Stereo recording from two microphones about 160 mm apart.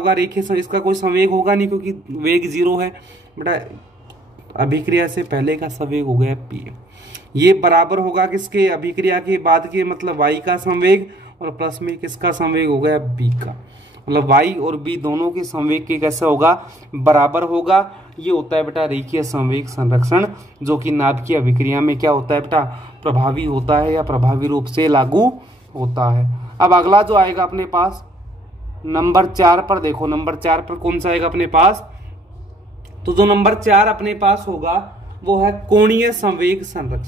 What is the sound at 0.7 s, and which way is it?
Speech, 85° right.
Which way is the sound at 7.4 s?
90° right.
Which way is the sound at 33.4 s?
45° right (ahead or behind).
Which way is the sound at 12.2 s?
90° right.